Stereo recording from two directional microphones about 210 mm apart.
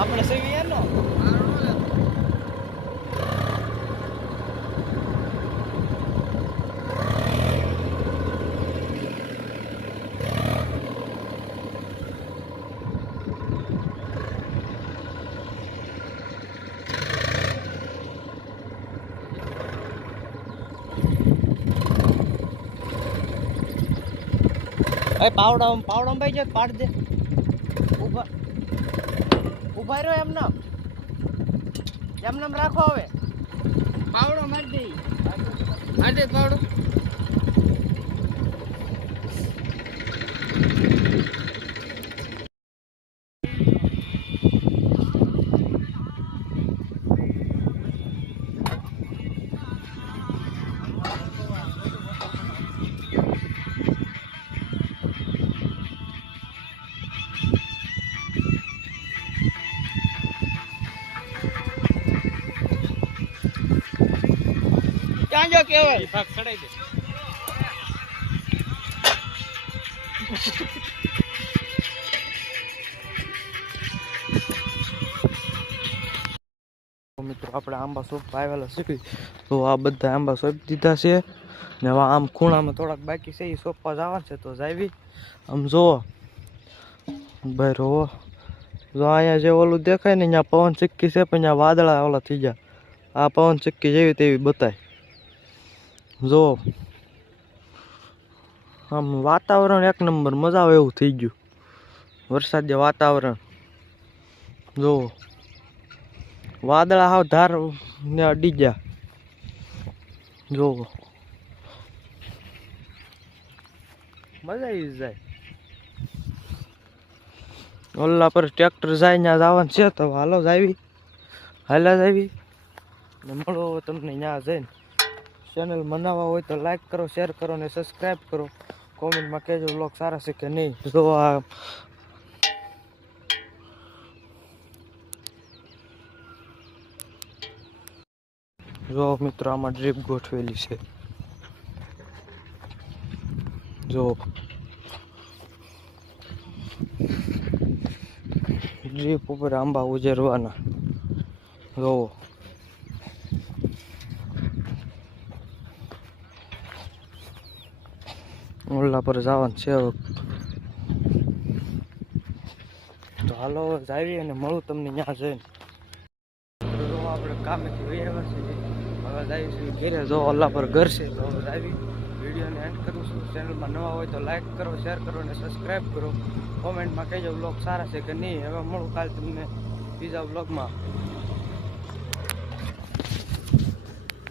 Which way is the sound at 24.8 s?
30° right (ahead or behind).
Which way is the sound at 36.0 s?
65° right (ahead or behind).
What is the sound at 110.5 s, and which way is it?
Speech, 5° right (ahead or behind).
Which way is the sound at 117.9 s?
5° left (ahead or behind).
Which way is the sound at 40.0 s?
55° left (ahead or behind).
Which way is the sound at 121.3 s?
15° right (ahead or behind).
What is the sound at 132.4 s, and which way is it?
Music, 35° left (ahead or behind).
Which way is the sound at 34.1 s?
65° right (ahead or behind).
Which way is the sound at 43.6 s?
30° left (ahead or behind).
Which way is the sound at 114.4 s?
5° right (ahead or behind).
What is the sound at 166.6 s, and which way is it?
Vehicle, 5° right (ahead or behind).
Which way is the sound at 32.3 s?
25° right (ahead or behind).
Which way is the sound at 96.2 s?
20° left (ahead or behind).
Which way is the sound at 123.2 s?
10° right (ahead or behind).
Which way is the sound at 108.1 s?
25° left (ahead or behind).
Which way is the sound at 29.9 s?
25° right (ahead or behind).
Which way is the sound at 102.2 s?
5° left (ahead or behind).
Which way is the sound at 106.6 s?
Centre (ahead or behind).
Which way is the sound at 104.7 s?
Centre (ahead or behind).